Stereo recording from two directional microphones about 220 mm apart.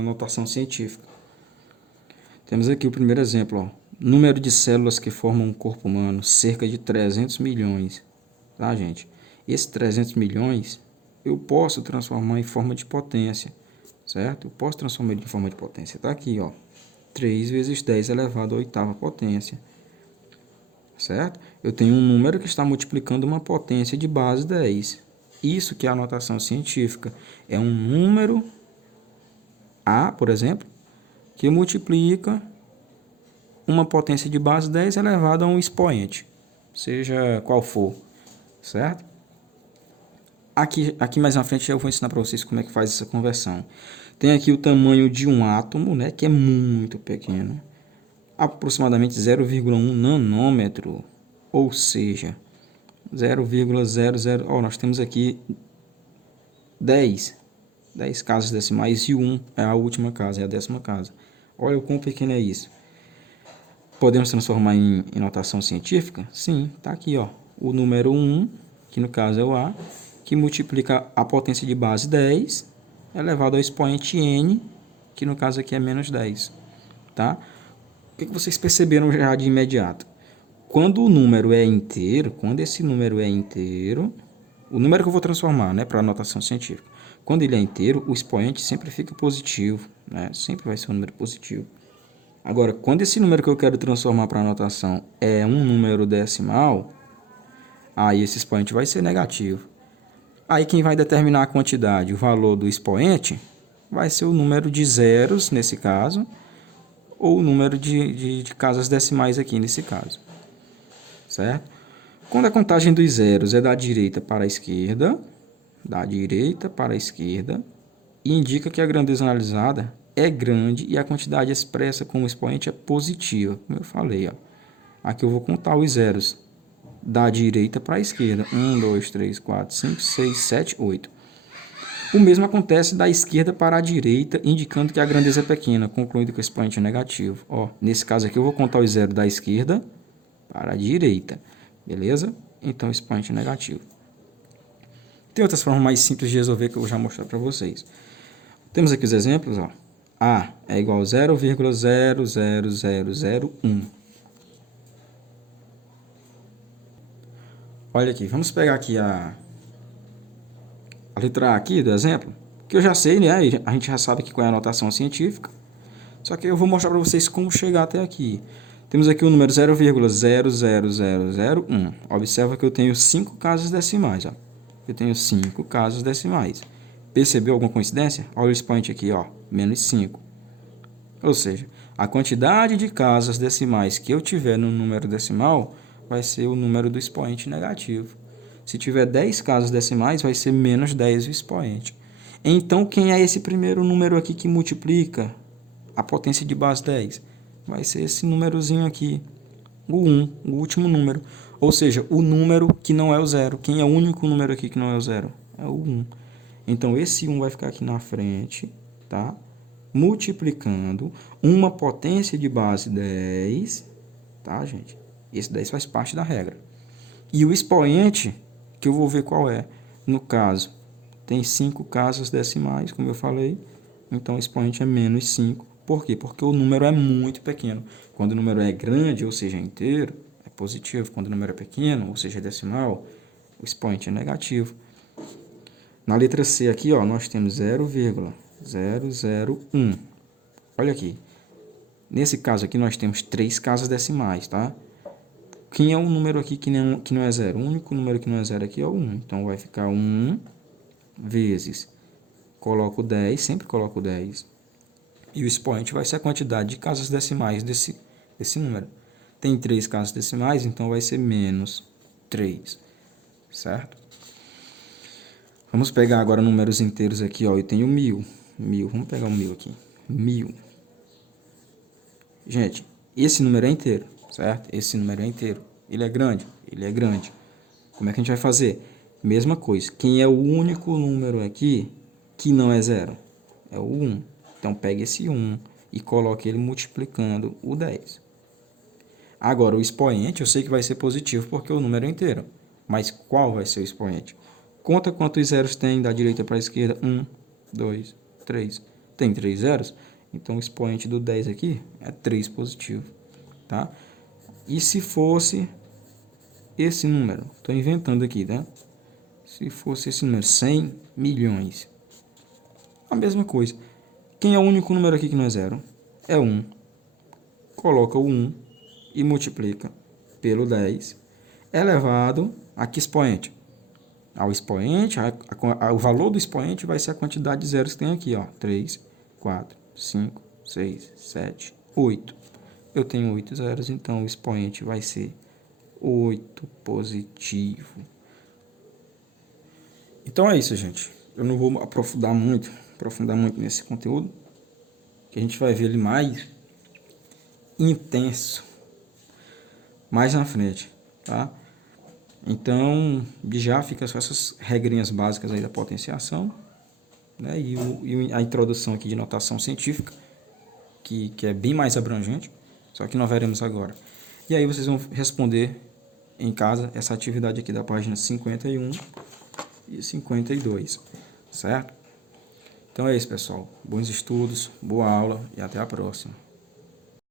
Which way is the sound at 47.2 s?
45° right (ahead or behind).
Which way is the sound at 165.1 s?
45° right (ahead or behind).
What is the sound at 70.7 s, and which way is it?
Speech, 45° right (ahead or behind).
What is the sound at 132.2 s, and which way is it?
Speech, 45° right (ahead or behind).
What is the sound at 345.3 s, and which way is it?
Speech, 45° right (ahead or behind).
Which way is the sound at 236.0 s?
45° right (ahead or behind).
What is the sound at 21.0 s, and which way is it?
A man's voice, 45° right (ahead or behind).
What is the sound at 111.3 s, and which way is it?
Speech, 50° right (ahead or behind).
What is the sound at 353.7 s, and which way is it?
Speech, 50° right (ahead or behind).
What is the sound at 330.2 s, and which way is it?
Speech, 50° right (ahead or behind).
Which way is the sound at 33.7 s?
50° right (ahead or behind).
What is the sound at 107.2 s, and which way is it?
Speech, 50° right (ahead or behind).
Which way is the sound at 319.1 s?
45° right (ahead or behind).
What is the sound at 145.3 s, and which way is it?
Speech, 50° right (ahead or behind).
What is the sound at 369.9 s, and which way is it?
Speech, 45° right (ahead or behind).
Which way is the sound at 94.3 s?
45° right (ahead or behind).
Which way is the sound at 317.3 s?
45° right (ahead or behind).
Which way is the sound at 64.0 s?
45° right (ahead or behind).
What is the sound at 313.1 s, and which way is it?
A man's voice, 50° right (ahead or behind).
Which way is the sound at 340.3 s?
45° right (ahead or behind).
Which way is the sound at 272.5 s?
45° right (ahead or behind).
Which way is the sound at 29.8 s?
50° right (ahead or behind).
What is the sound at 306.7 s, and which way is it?
Speech, 45° right (ahead or behind).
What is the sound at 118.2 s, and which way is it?
Speech, 45° right (ahead or behind).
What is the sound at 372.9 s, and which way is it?
Speech, 45° right (ahead or behind).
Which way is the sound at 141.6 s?
45° right (ahead or behind).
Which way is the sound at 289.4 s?
45° right (ahead or behind).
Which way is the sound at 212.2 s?
40° right (ahead or behind).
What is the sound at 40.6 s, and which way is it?
Speech, 50° right (ahead or behind).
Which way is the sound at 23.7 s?
45° right (ahead or behind).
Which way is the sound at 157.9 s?
45° right (ahead or behind).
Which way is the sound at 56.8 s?
45° right (ahead or behind).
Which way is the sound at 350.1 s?
50° right (ahead or behind).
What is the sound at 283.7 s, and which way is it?
Speech, 45° right (ahead or behind).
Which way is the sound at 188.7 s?
50° right (ahead or behind).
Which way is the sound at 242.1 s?
45° right (ahead or behind).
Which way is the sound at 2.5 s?
45° right (ahead or behind).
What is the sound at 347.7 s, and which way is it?
Speech, 50° right (ahead or behind).